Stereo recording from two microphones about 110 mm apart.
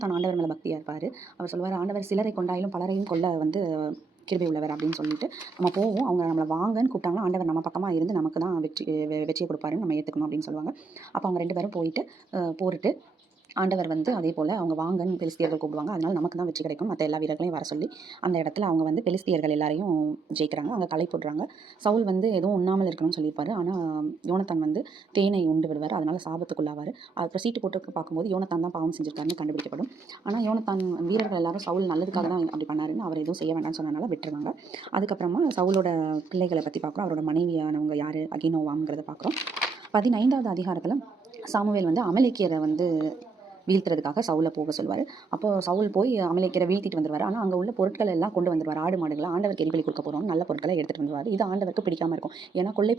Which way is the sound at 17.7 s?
40° right (ahead or behind).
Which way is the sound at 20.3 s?
55° right (ahead or behind).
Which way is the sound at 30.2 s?
35° right (ahead or behind).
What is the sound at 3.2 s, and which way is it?
Speech, 45° right (ahead or behind).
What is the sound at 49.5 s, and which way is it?
Speech, 40° right (ahead or behind).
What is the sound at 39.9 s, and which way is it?
Speech, 40° right (ahead or behind).